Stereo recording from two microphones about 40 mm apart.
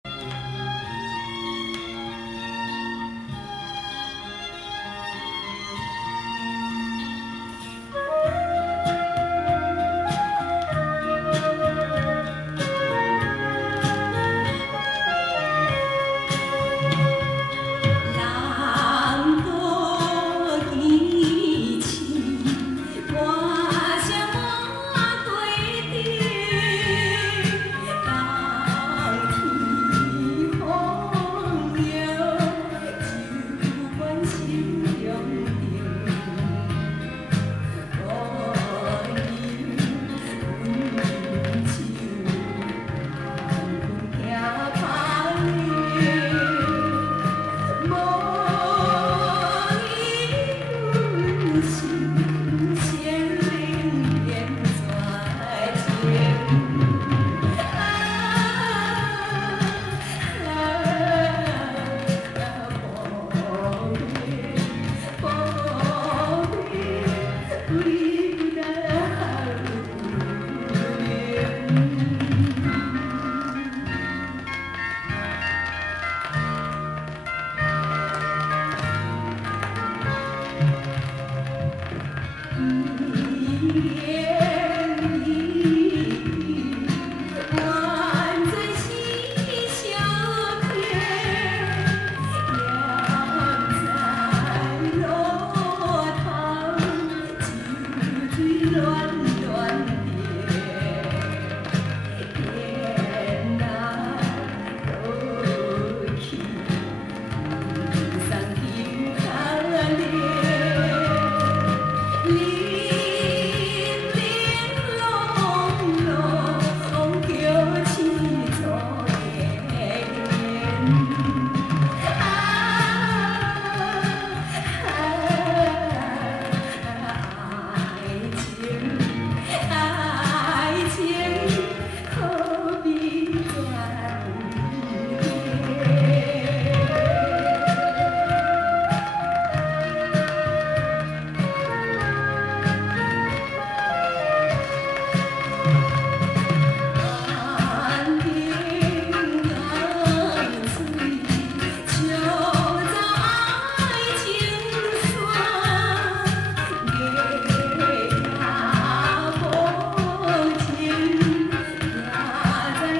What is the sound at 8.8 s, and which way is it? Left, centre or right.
Music, centre.